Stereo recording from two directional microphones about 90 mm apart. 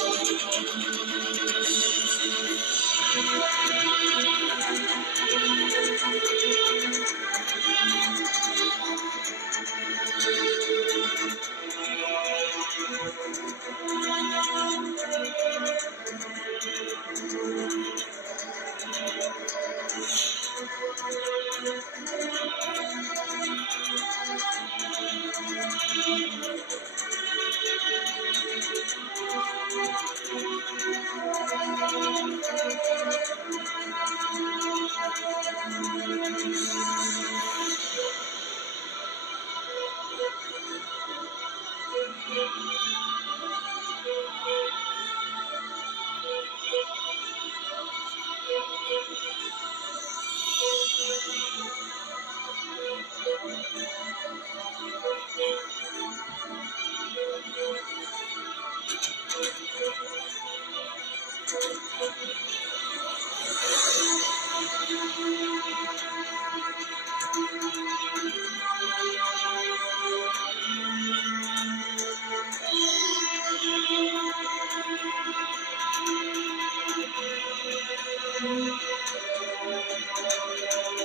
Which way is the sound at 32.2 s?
40° right (ahead or behind).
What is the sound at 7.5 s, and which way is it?
Music, 45° right (ahead or behind).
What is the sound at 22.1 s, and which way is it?
Music, 40° right (ahead or behind).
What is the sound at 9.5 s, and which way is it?
Music, 30° right (ahead or behind).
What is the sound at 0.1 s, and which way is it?
Music, 90° right.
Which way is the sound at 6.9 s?
30° left (ahead or behind).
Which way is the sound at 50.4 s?
65° right (ahead or behind).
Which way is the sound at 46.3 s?
55° right (ahead or behind).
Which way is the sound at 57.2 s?
35° right (ahead or behind).